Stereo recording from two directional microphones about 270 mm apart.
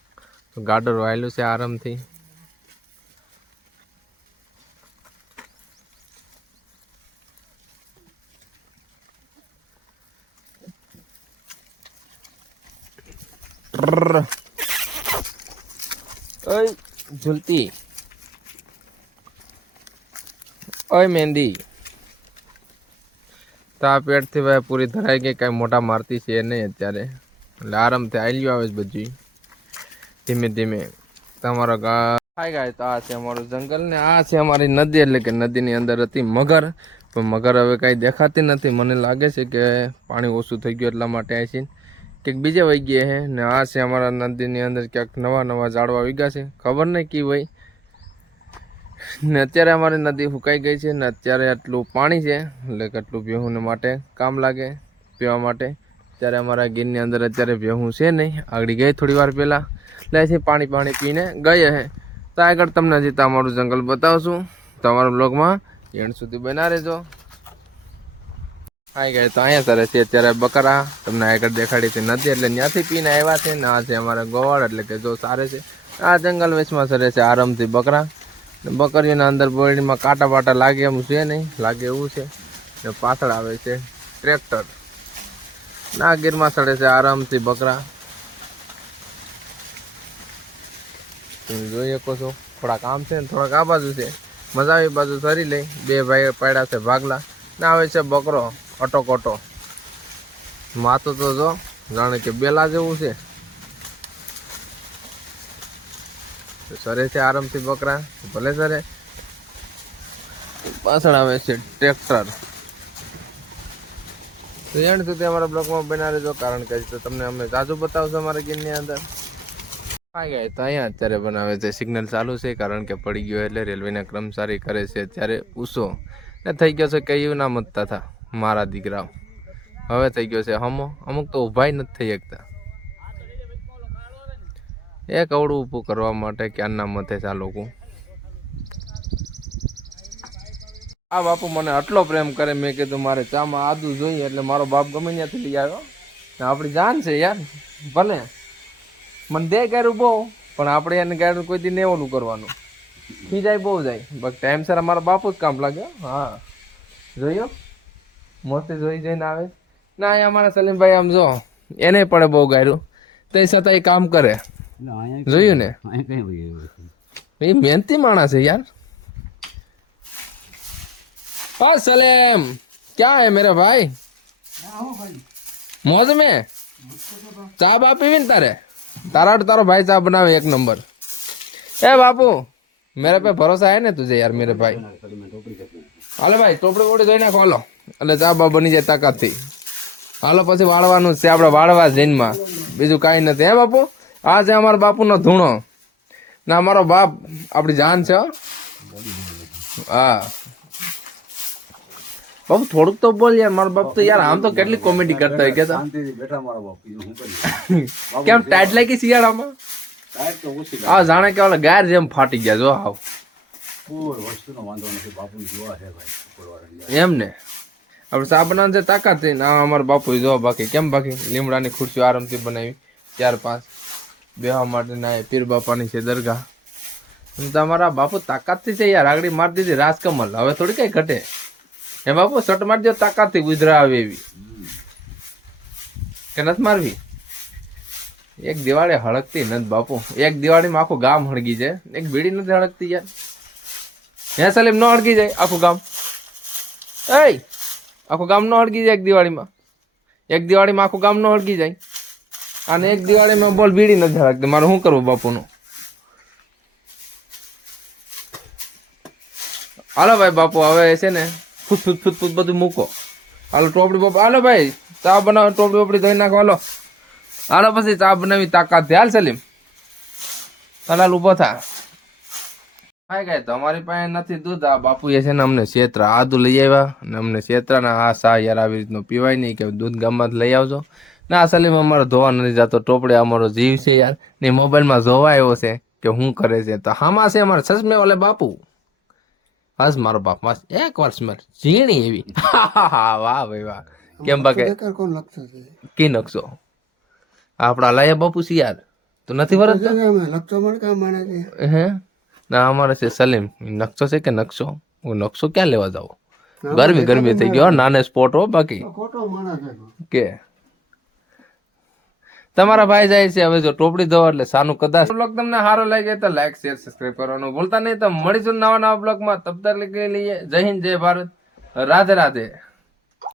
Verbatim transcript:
તો ગાડર વાયેલું છે આરામથી. ઓય ઝુલતી, ઓય મહેંદી. તો આ પેટથી ભાઈ પૂરી ધરાઈ ગઈ, કાંઈ મોટા મારતી છે નહીં અત્યારે, એટલે આરામથી આયલું આવે છે બધી ધીમે ધીમે. તમારો ખાઈ ગાય. તો આ છે અમારું જંગલ ને આ છે અમારી નદી, એટલે કે નદીની અંદર હતી મગર, પણ મગર હવે કાંઈ દેખાતી નથી. મને લાગે છે કે પાણી ઓછું થઈ ગયું એટલા માટે આવી છે, કંઈક બીજે વહી ગયા છે. ને આ છે અમારા નદીની અંદર ક્યાંક નવા નવા ઝાડવા વીગ્યા છે, ખબર નહીં કી ભાઈ. ને અત્યારે અમારી નદી સુકાઈ ગઈ છે ને અત્યારે આટલું પાણી છે, એટલે કેટલું ભેહુંને માટે કામ લાગે પીવા માટે. અત્યારે અમારા ગીરની અંદર અત્યારે ભેહું છે નહીં, આગળ ગઈ થોડી વાર પહેલાં, એટલે અહીંથી પાણી પાણી પીને ગઈ હે. તો આગળ તમને હજી તો અમારું જંગલ બતાવશું, તમારા બ્લોગમાં એન્ડ સુધી બના રહેજો. આવી ગયા. તો અહીંયા સર છે અત્યારે બકરા, તમને આગળ દેખાડી હતી નથી, એટલે ત્યાંથી પીને આવ્યા છે. ને આ છે અમારા ગોવાળ, એટલે કે જો સારે છે આ જંગલ વેચમાં સરે છે આરામથી બકરા. બકરીઓના અંદર બોરડીમાં કાંટા બાટા લાગે એમ છે નહીં, લાગે એવું છે. ને પાછળ આવે છે ટ્રેક્ટર. ના ગીરમાં સડે છે આરામથી બકરા, તમે જોઈ શકો છો. થોડાક આમ છે ને થોડાક આ બાજુ છે, મજા આવી બાજુ સરી લઈ. બે ભાઈ પાડ્યા છે ભાગલા. ના આવે છે બકરો અટોકોટો, માથું તો જો જાણે કે બેલા જેવું છે. સરે છે આરામથી બકરા, ભલે સરે. પાછળ આવે છે ટ્રેક્ટર. તો એન્ડ સુધી અમારા બ્લોકમાં બના રહેજો, કારણ કે તો તમને અમે તાજું બતાવશું અમારા ગીરની અંદર. આવી ગયા. તો અહીંયા અત્યારે બનાવે છે સિગ્નલ ચાલુ છે, કારણ કે પડી ગયો એટલે રેલવેના કર્મચારી કરે છે અત્યારે ઉસો. ને થઈ ગયો છે કયું ના મતતા હતા મારા દીકરાઓ, હવે થઈ ગયો છે હમો. અમુક તો ઊભાઈ નથી થઈ શકતા, એ કવડું ઊભું કરવા માટે ક્યારના મતે છે આ લોકો. આ બાપુ મને આટલો પ્રેમ કરે, મેં કીધું મારે ચામાં આદુ જોઈએ, એટલે મારો બાપ ગમે ત્યાંથી લઈ આવ્યો. આપણી જાન છે યાર, ભલે મને દે ગાયરું બહુ, પણ આપણે એને ગાયરું કોઈ દી ને ઓલું કરવાનું ખી જાય બહુ જાય. બાકી ટાઈમસર અમારા બાપુ જ કામ લાગ્યો. હા જોયો મોસ્તી જોઈ જઈને આવે. ના અહીંયા અમારા સલીમભાઈ આમ જો એને પડે બહુ ગાયરું, તે છતાં એ કામ કરે, જોયું ને. એ મહેનતી માણસ है यार। हाँ सलेम, क्या है मेरे भाई? मौज में चा बा पीवी ने तारे? तारा तारो भाई चा बनावे एक नंबर। ए बापू मेरे पे भरोसा है ना तुझे यार मेरे भाई? हालो भाई टोपड़ी बोपड़ी धोई नाखो हालो, એટલે ચા બા બની જાય તાકાતથી। હાલો પછી વાળવાનું છે આપણે, વાળવા જઈનમાં બીજું કાંઈ નથી। હે બાપુ આ છે અમારા બાપુનો ધૂણો ના, અમારો બાપ આપણી જાન છે। હા બાપુ થોડુંક તો બોલ યાર, મારો બાપ તો યાર આમ તો કેટલી કોમેડી કરતા હોય। કે કેમ ટાઈટ લાગી શિયાળામાં? હા જાણે કે ઓલા ગાર જેમ ફાટી ગયા જો હાવ। એમ ને આપણે ચા બનાવવાની છે તાકાત થઈ ના અમારા બાપુ જો બાકી કેમ બાકી લીમડાની ખુરશીઓ આરામથી બનાવી ચાર પાંચ બેહવા માટે ના પીર બાપાની છે દરગાહ। તમારા બાપુ તાકાતથી છે યાર, આગળ મારી દીધી રાજકમલ, હવે થોડી કઈ ઘટે। હે બાપુ શર્ટ મારજો તાકાતથી, ગુજરા આવે એવી કે નથી મારવી? એક દિવાળી હળકતી નથી બાપુ, એક દિવાળીમાં આખું ગામ હળગી જાય, એક બીડી નથી હળકતી યાર। હે સલીમ ન હળગી જાય આખું ગામ? એ આખું ગામ ન હળગી જાય એક દિવાળીમાં? એક દિવાળીમાં આખું ગામ ન હળગી જાય અને એક દિવાળીમાં બોલ બીડી નથી હળગતી, મારે શું કરવું બાપુનું? હાલો ભાઈ બાપુ હવે છે ને ફૂટ ફૂટ ફૂટ ફૂટ બધું મૂકો। હાલો ટોપડી બોપડી, હાલો ભાઈ ચા બનાવો, ટોપડી બોપડી ધોઈ નાખો હાલો। હાલો પછી ચા બનાવી તાકાત હાલ સલીમ, હાલ ઉભો થા। હાય ગાય તમારી પાસે નથી દૂધ, આ બાપુએ છે ને અમને શેતરા આદુ લઈ આવ્યા અને અમને શેતરાના આ સા યાર આવી રીતનું પીવાય નહીં કે દૂધ ગામમાંથી લઈ આવજો ના। સલીમ અમારો ધોવા નથી જતો, ટોપડી અમારો જીવ છે યાર ને મોબાઈલમાં જોવા આવ્યો છે કે શું કરે છે, તો હામાં છે અમારા સસમે વાલે બાપુ। બસ મારો બાપ બસ એક વર્ષ માં ઝીણી એવી વાહ ભાઈ વાહ। કેમ બાકે કી નકશો આપડા લાયા બાપુ છે યાર, તો નથી વરસતા હે ના? અમારે છે સલીમ નકશો છે કે નકશો? નકશો ક્યાં લેવા જાવ, ગરમી ગરમી થઈ ગયો નાને સ્પોટ હો બાકી કે તમારા ભાઈ જાય છે હવે જો ટોપડી ધોવા એટલે સાનું કદાચ બ્લોગ તમને સારો લાગે તો લાઈક શેર સબસ્ક્રાઇબ કરવાનું ભૂલતા નહીં। તો મળીશું નવા નવા બ્લોગમાં, તબ તક લઈએ જય હિન્દ જય ભારત, રાધે રાધે।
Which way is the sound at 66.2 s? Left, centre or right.
Centre.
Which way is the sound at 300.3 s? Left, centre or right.
Centre.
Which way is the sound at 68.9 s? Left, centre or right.
Centre.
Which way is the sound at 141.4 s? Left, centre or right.
Centre.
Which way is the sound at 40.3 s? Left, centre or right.
Centre.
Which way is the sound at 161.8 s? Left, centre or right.
Centre.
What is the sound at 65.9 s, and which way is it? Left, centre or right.
Speech, right.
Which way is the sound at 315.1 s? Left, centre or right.
Centre.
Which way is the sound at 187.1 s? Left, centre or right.
Centre.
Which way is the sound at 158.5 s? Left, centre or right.
Centre.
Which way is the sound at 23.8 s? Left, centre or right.
Centre.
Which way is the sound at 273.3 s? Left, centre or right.
Centre.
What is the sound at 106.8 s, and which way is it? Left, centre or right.
Speech, centre.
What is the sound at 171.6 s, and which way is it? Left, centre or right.
Speech, centre.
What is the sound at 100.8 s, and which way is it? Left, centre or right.
Speech, centre.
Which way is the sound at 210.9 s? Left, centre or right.
Centre.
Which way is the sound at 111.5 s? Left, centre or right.
Centre.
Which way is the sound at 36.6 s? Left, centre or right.
Centre.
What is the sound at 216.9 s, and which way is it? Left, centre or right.
Speech, centre.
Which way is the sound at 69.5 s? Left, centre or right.
Centre.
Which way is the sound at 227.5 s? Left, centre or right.
Centre.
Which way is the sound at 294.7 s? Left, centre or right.
Centre.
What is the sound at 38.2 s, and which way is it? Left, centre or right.
Speech, right.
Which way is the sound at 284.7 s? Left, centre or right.
Centre.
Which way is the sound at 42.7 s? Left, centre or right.
Centre.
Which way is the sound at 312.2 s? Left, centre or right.
Centre.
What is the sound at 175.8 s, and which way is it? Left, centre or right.
Speech, centre.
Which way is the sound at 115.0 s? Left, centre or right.
Centre.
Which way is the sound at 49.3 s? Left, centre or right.
Centre.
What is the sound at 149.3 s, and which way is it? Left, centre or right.
Speech, centre.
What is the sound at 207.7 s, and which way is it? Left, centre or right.
Speech, centre.